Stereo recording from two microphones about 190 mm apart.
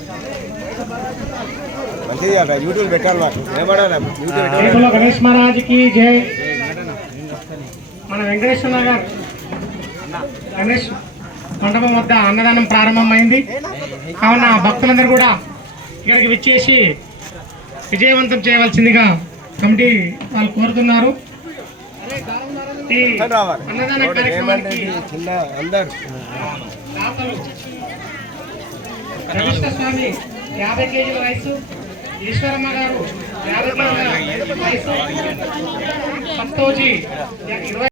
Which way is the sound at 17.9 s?
45° right (ahead or behind).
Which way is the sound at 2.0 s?
30° right (ahead or behind).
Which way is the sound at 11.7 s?
70° left (ahead or behind).